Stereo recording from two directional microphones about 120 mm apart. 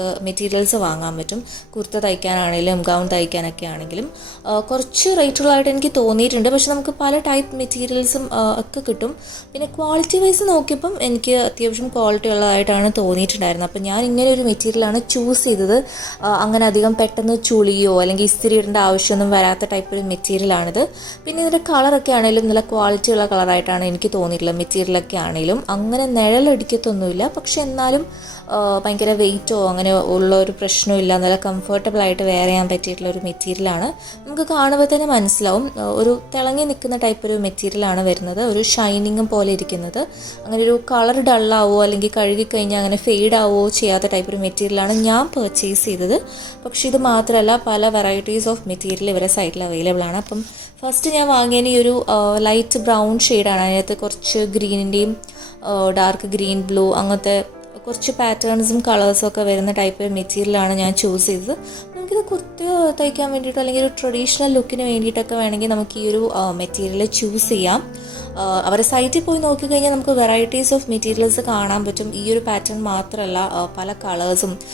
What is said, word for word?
Materials വാങ്ങാൻ പറ്റും. Kurta തയ്ക്കാനാണെങ്കിലും gown തയ്ക്കാനൊക്കെ ആണെങ്കിലും കുറച്ച് റേറ്റുള്ളതായിട്ട് എനിക്ക് തോന്നിയിട്ടുണ്ട്. പക്ഷെ നമുക്ക് പല ടൈപ്പ് മെറ്റീരിയൽസും ഒക്കെ കിട്ടും. പിന്നെ ക്വാളിറ്റി വൈസ് നോക്കിയപ്പം എനിക്ക് അത്യാവശ്യം ക്വാളിറ്റി ഉള്ളതായിട്ടാണ് തോന്നിയിട്ടുണ്ടായിരുന്നത്. അപ്പം ഞാൻ ഇങ്ങനെ ഒരു മെറ്റീരിയലാണ് ചൂസ് ചെയ്തത്. അങ്ങനെ അധികം പെട്ടെന്ന് ചുളിയോ അല്ലെങ്കിൽ ഇസ്തിരി ഇടേണ്ട ആവശ്യമൊന്നും വരാത്ത ടൈപ്പ് ഒരു മെറ്റീരിയലാണിത്. പിന്നെ ഇതിൻ്റെ കളറൊക്കെ ആണെങ്കിലും നല്ല ക്വാളിറ്റി ഉള്ള കളറായിട്ടാണ് എനിക്ക് തോന്നിയിട്ടുള്ളത്. മെറ്റീരിയലൊക്കെ ആണെങ്കിലും അങ്ങനെ നിഴലടിക്കത്തൊന്നുമില്ല. പക്ഷെ എന്നാലും ഭയങ്കര വെയിറ്റോ അങ്ങനെ ഉള്ള ഒരു പ്രശ്നമില്ല. നല്ല കംഫർട്ടബിളായിട്ട് വെയർ ചെയ്യാൻ പറ്റിയിട്ടുള്ള ഒരു മെറ്റീരിയലാണ്. നമുക്ക് കാണുമ്പോൾ തന്നെ മനസ്സിലാവും ഒരു തിളങ്ങി നിൽക്കുന്ന ടൈപ്പ് ഒരു മെറ്റീരിയലാണ് വരുന്നത്. ഒരു ഷൈനിങ്ങും പോലെ ഇരിക്കുന്നത്. അങ്ങനെ ഒരു കളർ ഡള്ളാവോ അല്ലെങ്കിൽ കഴുകിക്കഴിഞ്ഞാൽ അങ്ങനെ ഫെയ്ഡ് ആവോ ചെയ്യാത്ത ടൈപ്പ് ഒരു മെറ്റീരിയലാണ് ഞാൻ പർച്ചേസ് ചെയ്തത്. പക്ഷേ ഇത് മാത്രമല്ല, പല വെറൈറ്റീസ് ഓഫ് മെറ്റീരിയൽ ഇവരുടെ സൈറ്റിൽ അവൈലബിൾ ആണ്. അപ്പം ഫസ്റ്റ് ഞാൻ വാങ്ങിയതിന് ഈ ഒരു ലൈറ്റ് ബ്രൗൺ ഷെയ്ഡാണ്. അതിനകത്ത് കുറച്ച് ഗ്രീനിൻ്റെയും ഡാർക്ക് ഗ്രീൻ ബ്ലൂ അങ്ങനത്തെ കുറച്ച് പാറ്റേൺസും കളേഴ്സും ഒക്കെ വരുന്ന ടൈപ്പ് മെറ്റീരിയലാണ് ഞാൻ ചൂസ് ചെയ്തത്. നമുക്കിത് കുർത്ത തയ്ക്കാൻ വേണ്ടിയിട്ട് അല്ലെങ്കിൽ ഒരു ട്രഡീഷണൽ ലുക്കിന് വേണ്ടിയിട്ടൊക്കെ വേണമെങ്കിൽ നമുക്ക് ഈ ഒരു മെറ്റീരിയൽ ചൂസ് ചെയ്യാം. അവരുടെ സൈറ്റിൽ പോയി നോക്കിക്കഴിഞ്ഞാൽ നമുക്ക് വെറൈറ്റീസ് ഓഫ് മെറ്റീരിയൽസ് കാണാൻ പറ്റും. ഈ ഒരു പാറ്റേൺ മാത്രമല്ല, പല കളേഴ്സും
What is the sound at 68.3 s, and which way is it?
A woman's voice, 40° left (ahead or behind).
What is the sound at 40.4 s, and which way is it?
A woman's voice, 35° left (ahead or behind).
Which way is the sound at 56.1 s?
45° left (ahead or behind).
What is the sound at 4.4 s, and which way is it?
A woman's voice, 45° left (ahead or behind).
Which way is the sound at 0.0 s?
45° left (ahead or behind).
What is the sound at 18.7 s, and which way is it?
A woman's voice, 35° left (ahead or behind).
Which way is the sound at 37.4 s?
40° left (ahead or behind).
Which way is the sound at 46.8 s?
40° left (ahead or behind).